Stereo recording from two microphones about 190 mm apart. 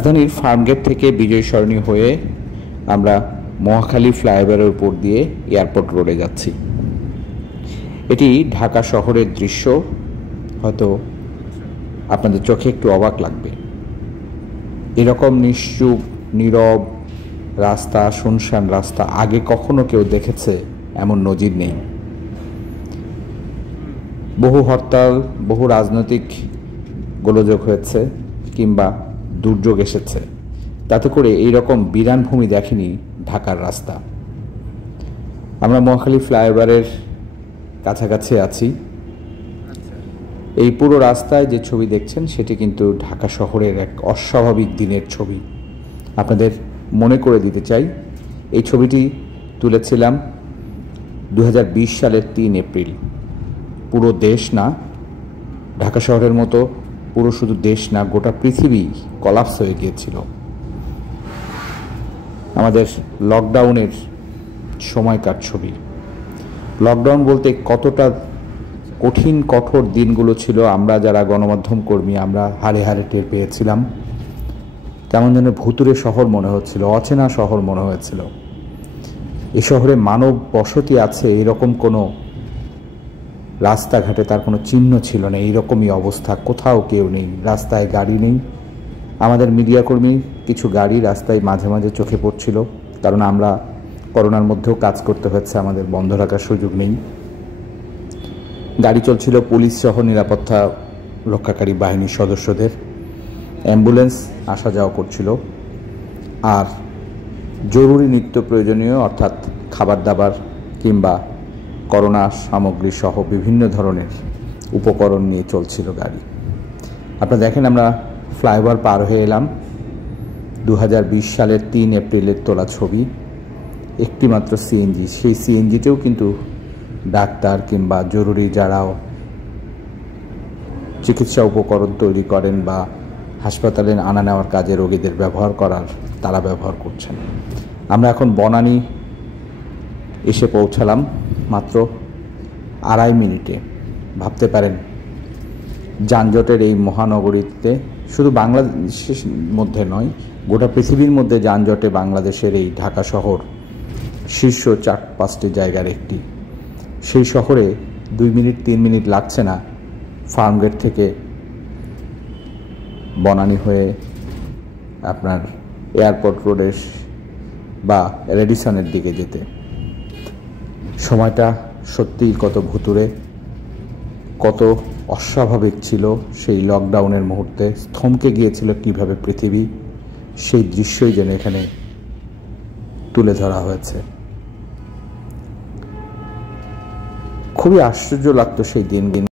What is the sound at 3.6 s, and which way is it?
A man's voice, 35° left (ahead or behind).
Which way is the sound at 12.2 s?
30° left (ahead or behind).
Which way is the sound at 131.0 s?
15° left (ahead or behind).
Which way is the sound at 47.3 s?
20° left (ahead or behind).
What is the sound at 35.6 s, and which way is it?
A man's voice, 25° left (ahead or behind).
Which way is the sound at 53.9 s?
25° left (ahead or behind).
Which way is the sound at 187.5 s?
15° left (ahead or behind).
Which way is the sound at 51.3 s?
20° left (ahead or behind).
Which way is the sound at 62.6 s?
30° left (ahead or behind).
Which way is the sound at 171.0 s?
15° left (ahead or behind).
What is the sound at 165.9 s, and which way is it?
A man's voice, 20° left (ahead or behind).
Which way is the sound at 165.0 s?
20° left (ahead or behind).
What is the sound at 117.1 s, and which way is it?
A man's voice, 20° left (ahead or behind).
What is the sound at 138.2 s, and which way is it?
Speech, 10° left (ahead or behind).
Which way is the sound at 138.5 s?
20° left (ahead or behind).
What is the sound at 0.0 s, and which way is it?
A man's voice, 30° left (ahead or behind).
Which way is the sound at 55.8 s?
25° left (ahead or behind).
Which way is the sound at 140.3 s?
25° left (ahead or behind).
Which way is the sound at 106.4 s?
20° left (ahead or behind).